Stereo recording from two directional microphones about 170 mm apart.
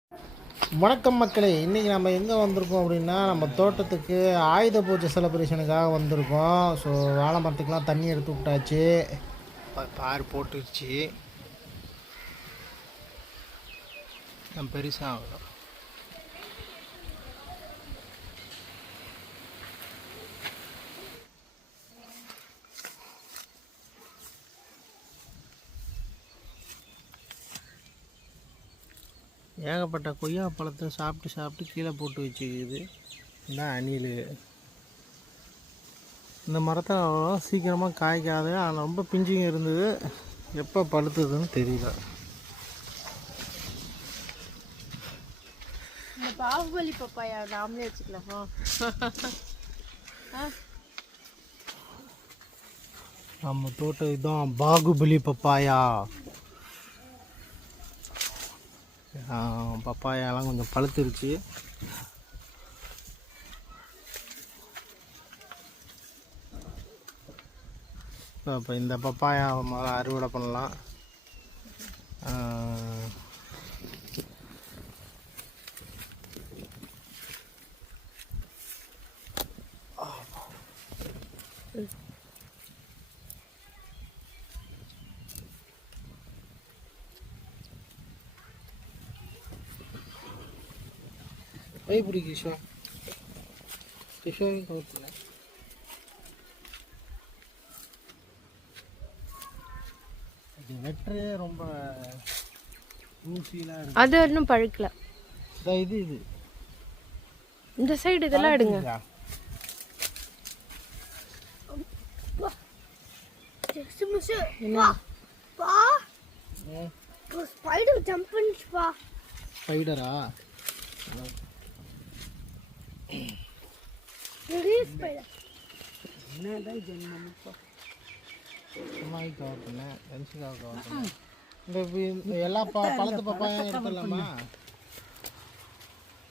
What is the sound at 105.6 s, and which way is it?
Speech, 15° left (ahead or behind).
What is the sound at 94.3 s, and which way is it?
Speech, 60° left (ahead or behind).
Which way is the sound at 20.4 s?
70° right (ahead or behind).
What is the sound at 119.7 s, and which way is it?
Speech, 35° left (ahead or behind).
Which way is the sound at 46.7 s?
10° right (ahead or behind).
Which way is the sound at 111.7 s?
10° right (ahead or behind).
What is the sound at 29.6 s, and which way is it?
Speech, 5° left (ahead or behind).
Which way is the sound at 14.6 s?
15° right (ahead or behind).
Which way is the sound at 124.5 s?
10° right (ahead or behind).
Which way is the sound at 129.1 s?
20° left (ahead or behind).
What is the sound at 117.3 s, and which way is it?
Speech, 20° right (ahead or behind).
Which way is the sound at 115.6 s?
10° right (ahead or behind).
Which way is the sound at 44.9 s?
70° right (ahead or behind).